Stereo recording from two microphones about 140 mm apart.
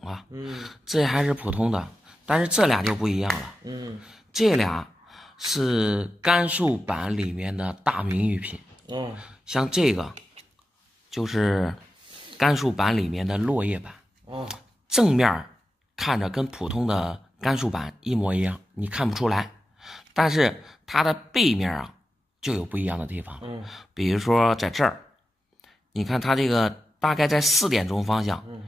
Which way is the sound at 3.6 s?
25° right (ahead or behind).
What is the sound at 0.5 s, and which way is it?
Speech, centre (ahead or behind).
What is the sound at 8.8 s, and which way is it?
Speech, 30° right (ahead or behind).